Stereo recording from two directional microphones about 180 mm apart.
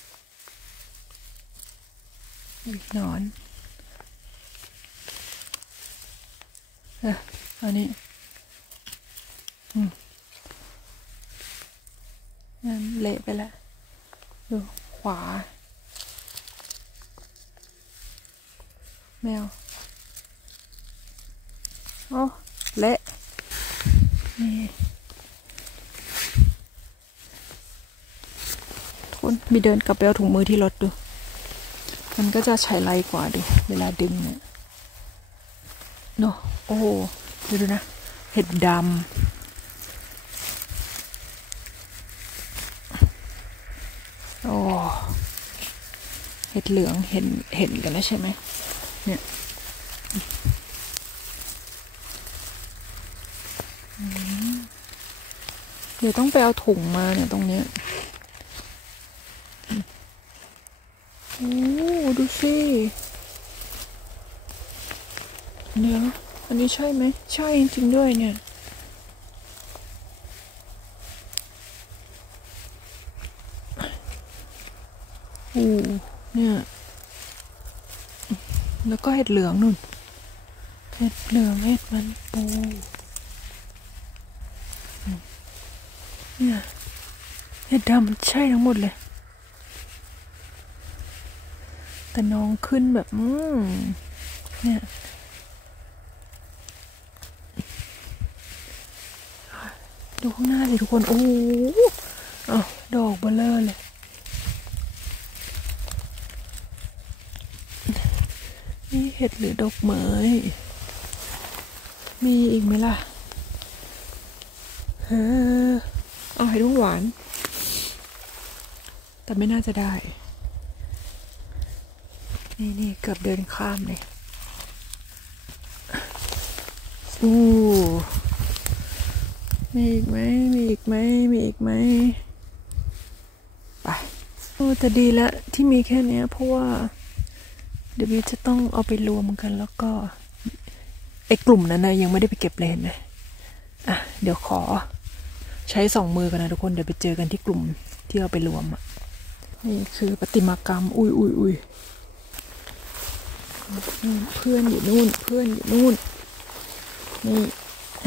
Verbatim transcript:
อีกนอนเอออันนี้อืมนั่นเละไปแล้วดูขวาแมวโอ้เละนี่ทุนมีเดินกลับไปเอาถุงมือที่รถดูมันก็จะใช้ไรกว่าดูเวลาดึงเนี่ยเนาะโอ้ดูดูนะเห็ดดำโอ้เห็ดเหลืองเห็นเห็นกันนะใช่ไหมเนี่ยเดี๋ยวต้องไปเอาถุงมาเนี่ยตรงนี้โอ้ดูสิเดี๋ยวอันนี้ใช่ไหมใช่จริงด้วยเนี่ยโอ้เนี่ยแล้วก็เห็ดเหลืองนู่นเห็ดเหลืองเห็ดมันปูเนี่ยเห็ดดำมันใช่ทั้งหมดเลยแต่น้องขึ้นแบบอืมเนี่ยดูข้างหน้าสิทุกคนโอ้อ้าวดอกเบลเลอร์เลยนี่เห็ดหรือดอกไม้มีอีกไหมล่ะเออเอาให้ลูกหวานแต่ไม่น่าจะได้นี่นี่เกือบเดินข้ามเลยอู้มีอีกไหมมีอีกไหมมีอีกไหมไปโอ้แต่ดีแล้วที่มีแค่นี้เพราะว่าเดี๋ยวจะต้องเอาไปรวมกันแล้วก็ไอ้กลุ่มนั้นนะยังไม่ได้ไปเก็บเลยนะอ่ะเดี๋ยวขอใช้สองมือกันนะทุกคนเดี๋ยวไปเจอกันที่กลุ่มที่เอาไปรวมอ่ะนี่คือประติมากรรมอุ้ยอุ้ยอุ้ยเพื่อนอยู่นู่นเพื่อนอยู่นู่นนี่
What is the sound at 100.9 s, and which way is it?
Speech, 20° left (ahead or behind).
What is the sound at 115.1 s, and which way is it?
Humming, 15° left (ahead or behind).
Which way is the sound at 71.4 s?
10° left (ahead or behind).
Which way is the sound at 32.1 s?
20° left (ahead or behind).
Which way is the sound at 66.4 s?
25° left (ahead or behind).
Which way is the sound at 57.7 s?
45° left (ahead or behind).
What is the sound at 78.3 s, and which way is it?
Speech, 25° left (ahead or behind).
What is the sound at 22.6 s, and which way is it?
Speech, 15° left (ahead or behind).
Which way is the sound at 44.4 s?
25° left (ahead or behind).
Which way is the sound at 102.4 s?
15° left (ahead or behind).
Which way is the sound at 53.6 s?
50° left (ahead or behind).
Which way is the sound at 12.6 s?
15° left (ahead or behind).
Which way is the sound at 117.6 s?
35° left (ahead or behind).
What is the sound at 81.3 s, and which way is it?
Speech, 25° left (ahead or behind).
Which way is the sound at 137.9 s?
15° left (ahead or behind).